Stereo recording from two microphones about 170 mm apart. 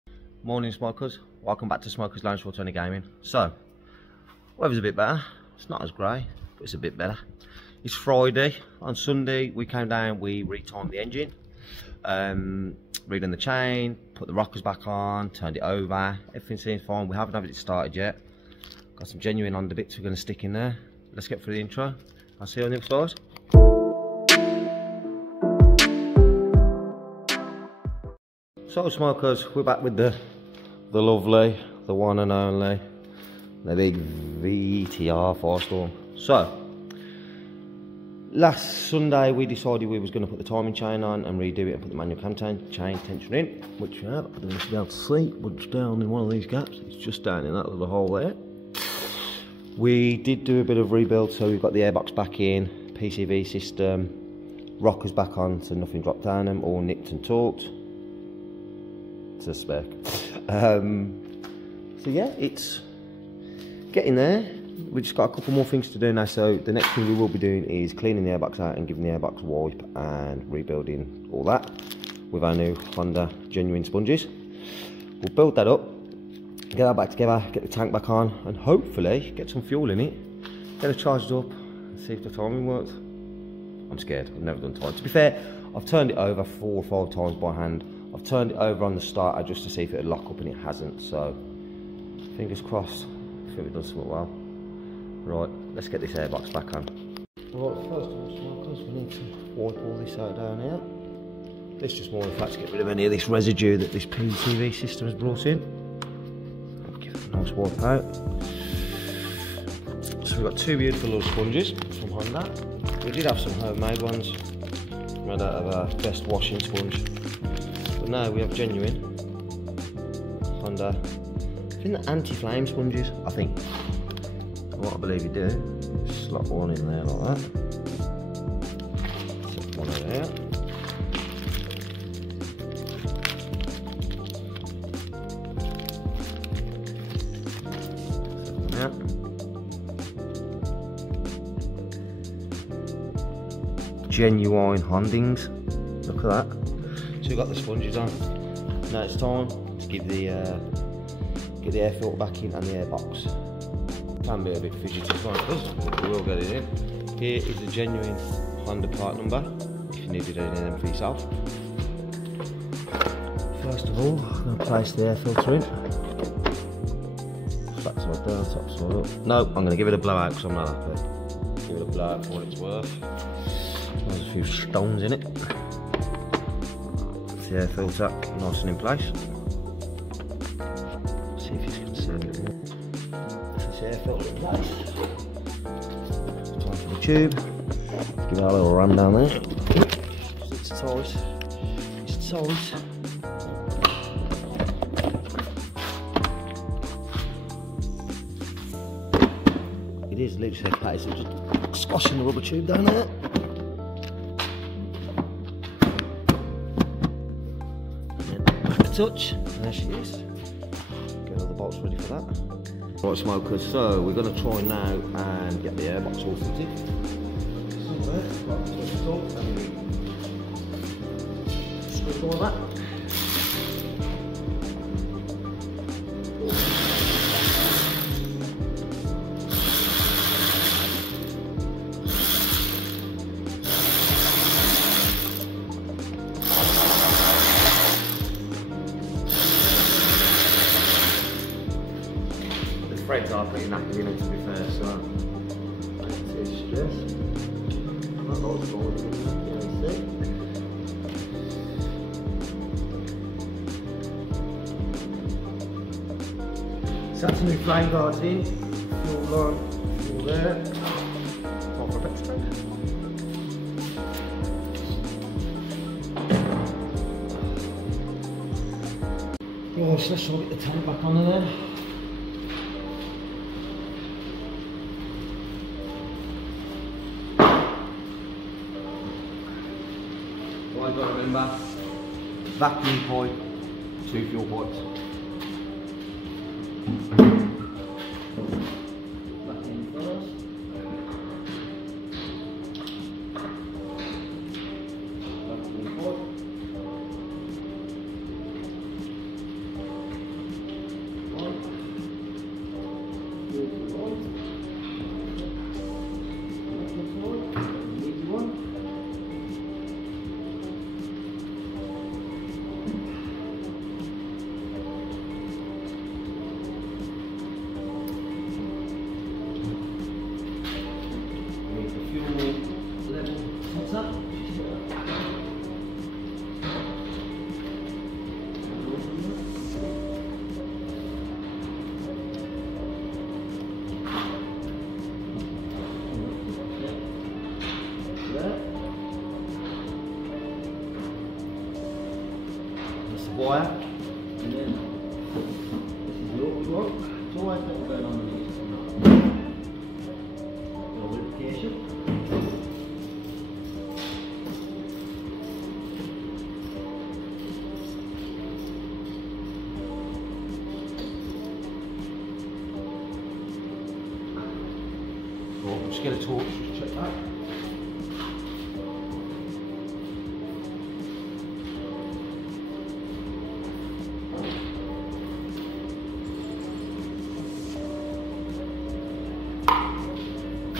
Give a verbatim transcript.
Morning smokers, welcome back to Smokers Lounge four twenty Gaming. So, weather's a bit better, it's not as grey, but it's a bit better. It's Friday. On Sunday we came down, we retimed the engine, um, reading the chain, put the rockers back on, turned it over, everything seems fine. We haven't had it started yet. Got some genuine Honda bits we're going to stick in there. Let's get through the intro, I'll see you on the other side. So smokers, we're back with the the lovely, the one and only, the big V T R Firestorm. So, last Sunday we decided we was going to put the timing chain on and redo it and put the manual cam chain tension in, which we have. I don't know if you'll be able to see, but it's down in one of these gaps. It's just down in that little hole there. We did do a bit of rebuild, so we've got the airbox back in, P C V system, rockers back on so nothing dropped down them, all nicked and torqued to spec. Um, so yeah, it's getting there. We just got a couple more things to do now. So the next thing we will be doing is cleaning the airbox out and giving the airbox a wipe and rebuilding all that with our new Honda genuine sponges. We'll build that up, get that back together, get the tank back on, and hopefully get some fuel in it, get it charged up, and see if the timing works. I'm scared, I've never done time. To be fair, I've turned it over four or five times by hand. I've turned it over on the starter just to see if it would lock up, and it hasn't, so fingers crossed, I think we've done something well. Right, let's get this airbox back on. Right, first of all, smokers, we need to wipe all this out down here. This just more in fact to get rid of any of this residue that this P C V system has brought in. I'll give it a nice wipe out. So we've got two beautiful little sponges from Honda. We did have some homemade ones made out of our best washing sponge. But now we have genuine Honda, I think the anti-flame sponges, I think. What I believe you do, slot one in there like that. Set one over there. Set one out. Genuine Hondings, look at that. So we've got the sponges on. Now it's time to give the uh, get the air filter back in and the airbox. Can be a bit fidgety smokers, but we will get it in. Here is the genuine Honda part number, if you needed any of them for yourself. First of all, I'm going to place the air filter in. Back side down, top side up. No, I'm going to give it a blowout because I'm not happy. Give it a blowout for what it's worth. There's a few stones in it. The air filter nice and in place. See if you can see it. This air filter in place. Time for the tube. Give it a little run down there. It's tight. It's tight. It is literally a case of just squashing the rubber tube down there. And then back a touch. There she is. Get all the bolts ready for that. Right, smokers, so we're going to try now and get the airbox all fitted. Screw on that. The threads are pretty knackered, you know, to be fair, so that's it, stress. That looks cool, you can see. Set some new flame guards in, fuel on, fuel there, time for a petrol tank. Right, so let's try and get the tank back on there. What I've got to remember, vacuum pipe, two fuel pipes. Vacuum first. Vacuum pipe. One. Two to one. Three to one. Wire, and then this is your plug. It's always got to burn underneath. Your lubrication. So we'll just get a torch, just check that.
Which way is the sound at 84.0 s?
10° left (ahead or behind).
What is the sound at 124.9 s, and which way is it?
Speech, 15° left (ahead or behind).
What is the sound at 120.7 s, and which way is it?
Speech, centre (ahead or behind).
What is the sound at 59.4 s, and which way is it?
Speech, 15° left (ahead or behind).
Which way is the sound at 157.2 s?
Centre (ahead or behind).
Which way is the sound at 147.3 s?
Centre (ahead or behind).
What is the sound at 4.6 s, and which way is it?
Speech, 10° left (ahead or behind).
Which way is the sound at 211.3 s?
Centre (ahead or behind).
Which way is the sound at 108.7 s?
5° right (ahead or behind).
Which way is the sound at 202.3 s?
50° left (ahead or behind).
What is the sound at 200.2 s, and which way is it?
Music, 50° left (ahead or behind).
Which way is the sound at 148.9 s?
10° right (ahead or behind).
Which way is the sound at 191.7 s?
5° left (ahead or behind).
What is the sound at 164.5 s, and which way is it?
Speech, 20° left (ahead or behind).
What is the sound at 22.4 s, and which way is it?
Music, 10° left (ahead or behind).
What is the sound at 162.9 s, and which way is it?
Music, 15° right (ahead or behind).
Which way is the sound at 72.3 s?
10° left (ahead or behind).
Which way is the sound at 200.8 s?
45° left (ahead or behind).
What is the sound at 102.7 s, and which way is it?
Speech, 5° left (ahead or behind).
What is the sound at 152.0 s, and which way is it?
Speech, centre (ahead or behind).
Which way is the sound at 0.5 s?
10° left (ahead or behind).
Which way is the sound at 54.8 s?
15° left (ahead or behind).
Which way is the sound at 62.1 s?
15° left (ahead or behind).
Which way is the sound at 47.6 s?
5° left (ahead or behind).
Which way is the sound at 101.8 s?
15° right (ahead or behind).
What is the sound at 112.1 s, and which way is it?
Speech, 5° right (ahead or behind).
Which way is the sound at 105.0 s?
15° right (ahead or behind).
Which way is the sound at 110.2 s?
15° left (ahead or behind).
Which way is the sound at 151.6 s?
10° right (ahead or behind).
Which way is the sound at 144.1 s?
15° left (ahead or behind).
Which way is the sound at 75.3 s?
10° left (ahead or behind).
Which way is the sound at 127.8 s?
Centre (ahead or behind).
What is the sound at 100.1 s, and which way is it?
Speech, 5° right (ahead or behind).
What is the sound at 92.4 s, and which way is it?
Speech, 10° left (ahead or behind).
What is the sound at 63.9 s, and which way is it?
Speech, 15° left (ahead or behind).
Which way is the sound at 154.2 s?
15° right (ahead or behind).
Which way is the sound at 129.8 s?
Centre (ahead or behind).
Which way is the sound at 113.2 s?
5° left (ahead or behind).